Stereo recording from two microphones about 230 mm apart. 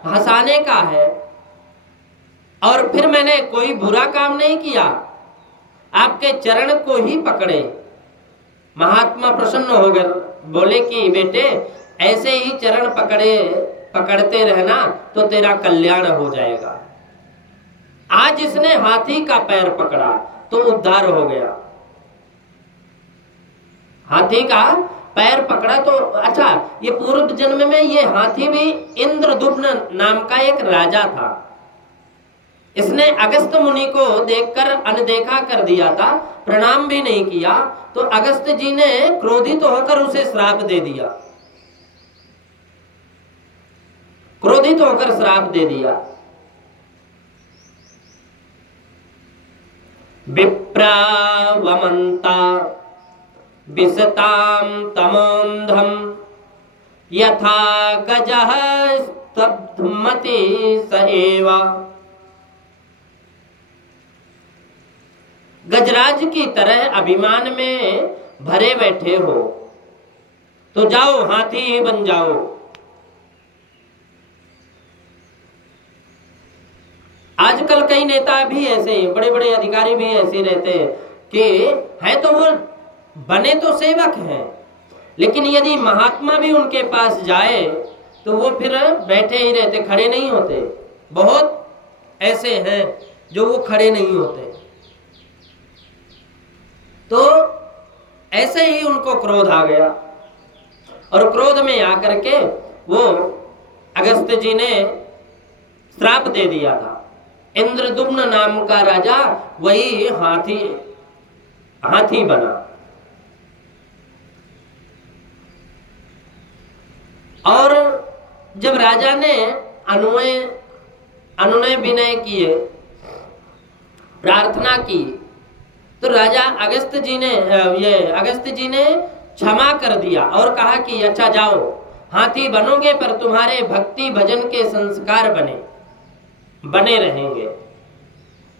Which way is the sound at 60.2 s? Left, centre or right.
Right.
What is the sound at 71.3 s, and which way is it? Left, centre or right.
Speech, centre.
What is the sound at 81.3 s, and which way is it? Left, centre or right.
Speech, right.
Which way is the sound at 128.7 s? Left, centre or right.
Right.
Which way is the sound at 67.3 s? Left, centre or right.
Centre.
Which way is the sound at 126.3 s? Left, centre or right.
Centre.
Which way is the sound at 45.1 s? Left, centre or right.
Right.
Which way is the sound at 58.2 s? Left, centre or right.
Centre.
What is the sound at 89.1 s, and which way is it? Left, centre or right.
Speech, right.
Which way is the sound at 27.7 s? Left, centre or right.
Right.